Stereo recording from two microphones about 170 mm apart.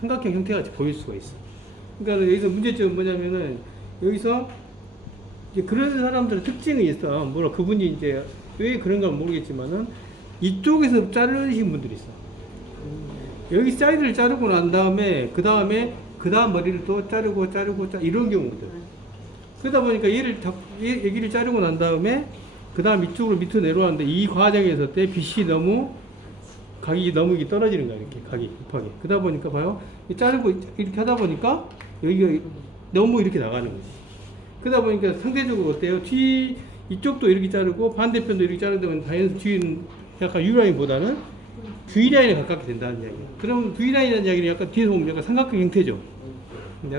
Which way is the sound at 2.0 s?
70° right (ahead or behind).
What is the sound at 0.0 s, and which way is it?
A man's voice, 90° right.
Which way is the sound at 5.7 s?
90° right.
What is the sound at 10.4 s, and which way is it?
A man's voice, 90° right.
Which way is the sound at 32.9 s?
70° right (ahead or behind).